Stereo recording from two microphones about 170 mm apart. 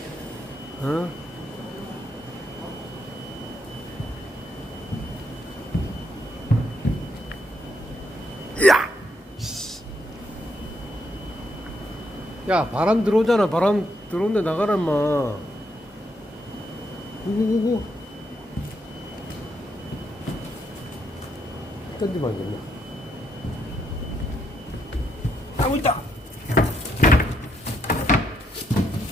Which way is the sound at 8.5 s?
Centre (ahead or behind).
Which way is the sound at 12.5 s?
5° right (ahead or behind).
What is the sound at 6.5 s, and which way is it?
Heart sounds, 55° left (ahead or behind).